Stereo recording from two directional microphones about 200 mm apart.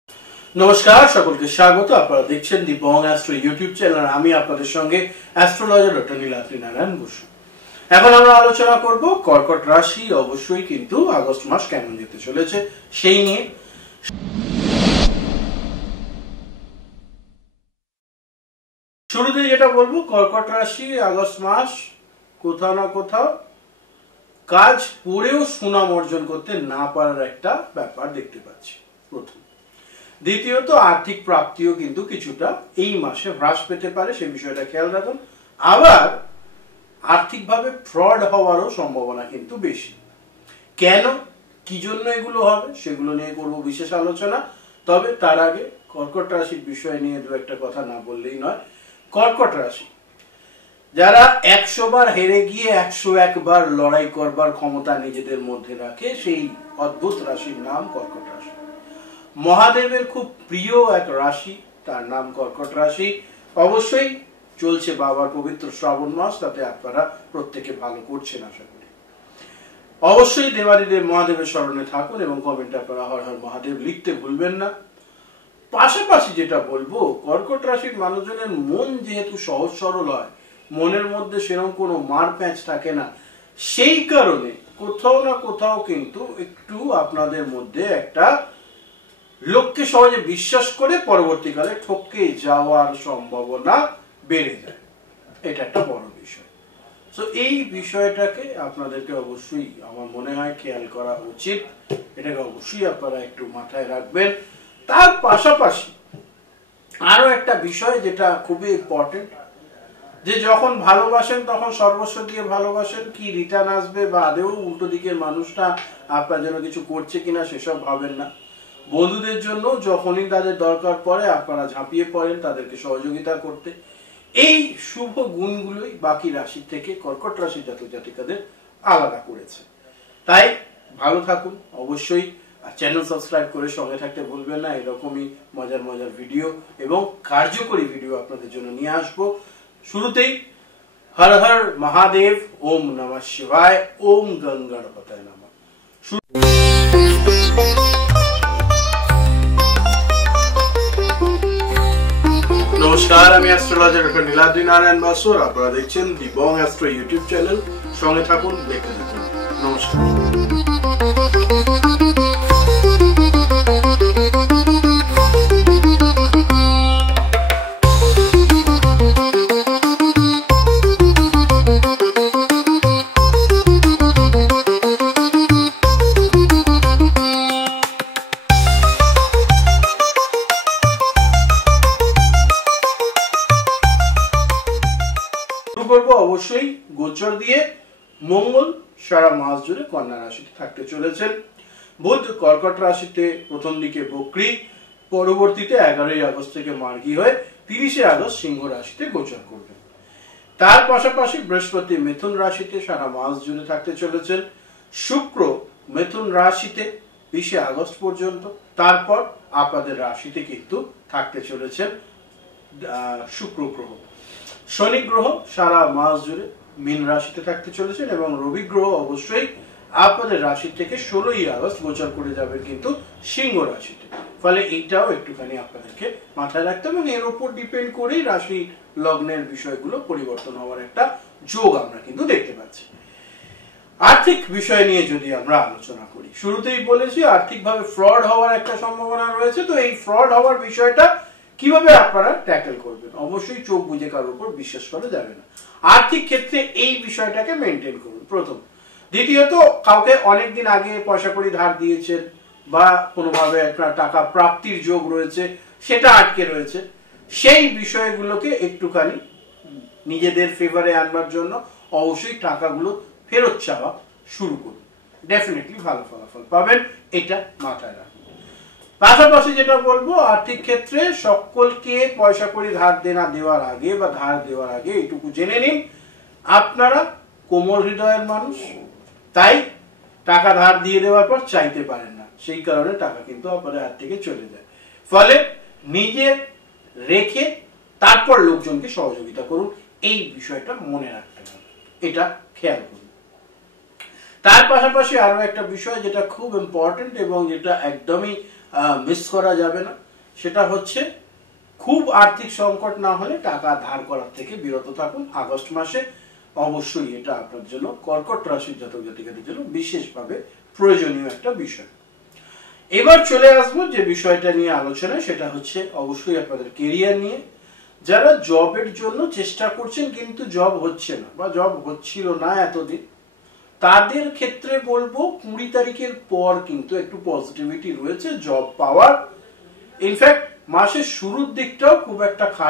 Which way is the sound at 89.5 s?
10° left (ahead or behind).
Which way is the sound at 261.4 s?
20° left (ahead or behind).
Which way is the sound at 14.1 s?
Centre (ahead or behind).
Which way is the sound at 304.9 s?
10° left (ahead or behind).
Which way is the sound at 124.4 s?
10° left (ahead or behind).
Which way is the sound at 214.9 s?
10° left (ahead or behind).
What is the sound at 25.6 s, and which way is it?
Speech, 10° left (ahead or behind).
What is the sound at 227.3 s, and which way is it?
Speech, 20° left (ahead or behind).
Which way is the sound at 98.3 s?
20° left (ahead or behind).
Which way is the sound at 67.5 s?
10° left (ahead or behind).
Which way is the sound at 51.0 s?
10° left (ahead or behind).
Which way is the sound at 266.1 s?
20° left (ahead or behind).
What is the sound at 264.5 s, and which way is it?
A man's voice, 20° left (ahead or behind).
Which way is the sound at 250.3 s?
10° left (ahead or behind).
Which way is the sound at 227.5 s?
10° left (ahead or behind).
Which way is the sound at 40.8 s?
10° left (ahead or behind).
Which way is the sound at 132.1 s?
20° left (ahead or behind).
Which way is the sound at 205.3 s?
20° left (ahead or behind).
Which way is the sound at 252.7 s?
20° left (ahead or behind).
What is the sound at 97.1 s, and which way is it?
Speech, 10° left (ahead or behind).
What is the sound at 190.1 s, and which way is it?
A man's voice, 10° left (ahead or behind).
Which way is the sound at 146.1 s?
Centre (ahead or behind).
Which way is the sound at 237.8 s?
20° left (ahead or behind).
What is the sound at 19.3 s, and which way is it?
Speech, 10° left (ahead or behind).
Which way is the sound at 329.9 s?
10° left (ahead or behind).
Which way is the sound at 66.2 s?
5° left (ahead or behind).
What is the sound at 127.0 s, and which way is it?
Speech, 20° left (ahead or behind).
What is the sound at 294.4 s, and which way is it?
Speech, 10° left (ahead or behind).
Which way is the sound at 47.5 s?
15° left (ahead or behind).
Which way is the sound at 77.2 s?
15° left (ahead or behind).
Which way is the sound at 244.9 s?
5° left (ahead or behind).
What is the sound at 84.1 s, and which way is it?
Speech, 10° left (ahead or behind).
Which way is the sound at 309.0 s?
15° left (ahead or behind).